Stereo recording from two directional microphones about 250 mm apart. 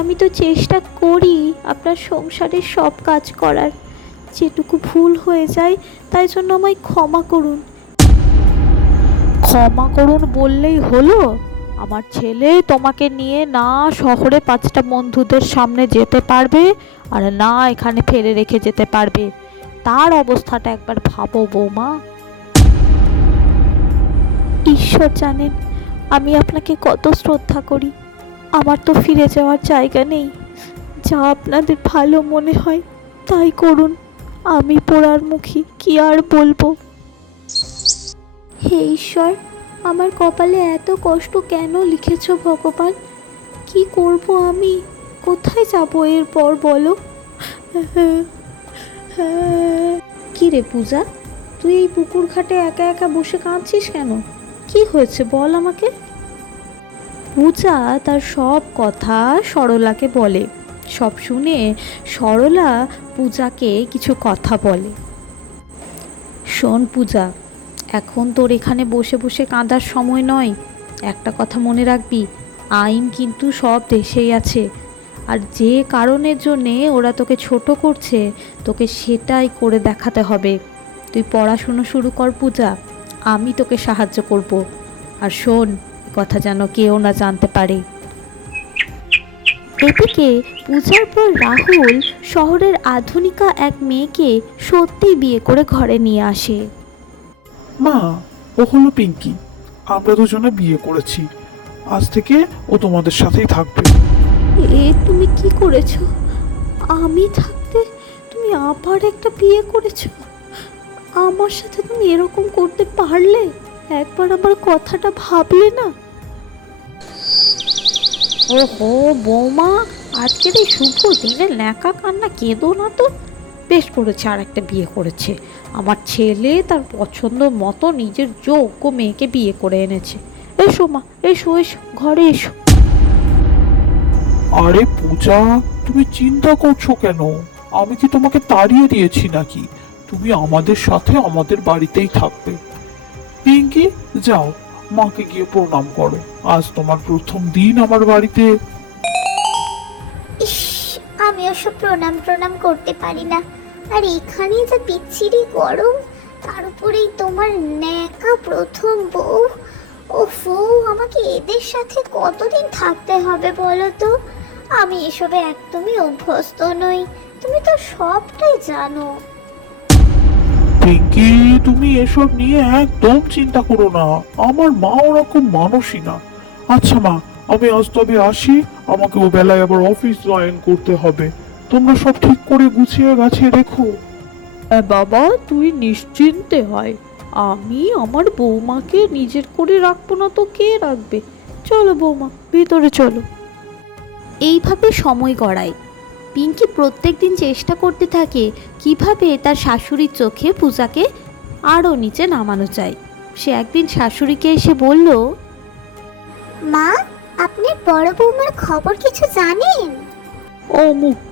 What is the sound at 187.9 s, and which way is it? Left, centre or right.
Speech, left.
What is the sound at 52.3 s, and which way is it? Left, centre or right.
Speech, left.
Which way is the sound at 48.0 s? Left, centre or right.
Left.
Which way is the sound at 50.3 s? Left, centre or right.
Left.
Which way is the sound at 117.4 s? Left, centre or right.
Centre.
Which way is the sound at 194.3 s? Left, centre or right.
Left.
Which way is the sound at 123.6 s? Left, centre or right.
Left.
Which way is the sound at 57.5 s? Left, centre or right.
Left.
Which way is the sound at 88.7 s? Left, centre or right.
Centre.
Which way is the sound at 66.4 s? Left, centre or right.
Left.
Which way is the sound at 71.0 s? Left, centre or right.
Left.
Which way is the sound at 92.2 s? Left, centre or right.
Left.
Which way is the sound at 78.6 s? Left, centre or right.
Left.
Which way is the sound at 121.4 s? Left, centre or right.
Left.